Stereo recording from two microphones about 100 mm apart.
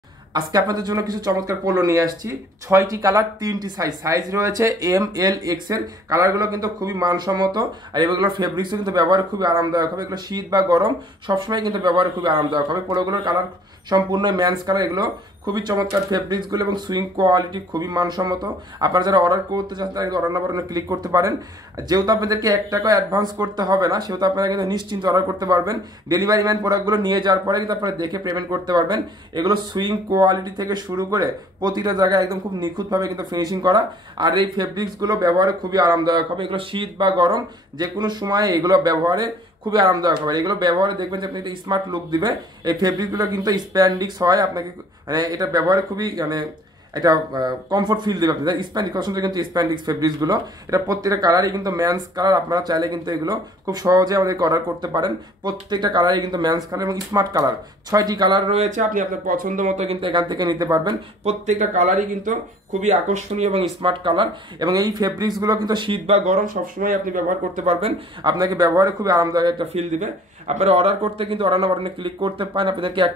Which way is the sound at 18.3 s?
45° right (ahead or behind).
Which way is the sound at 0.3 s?
45° right (ahead or behind).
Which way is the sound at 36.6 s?
60° right (ahead or behind).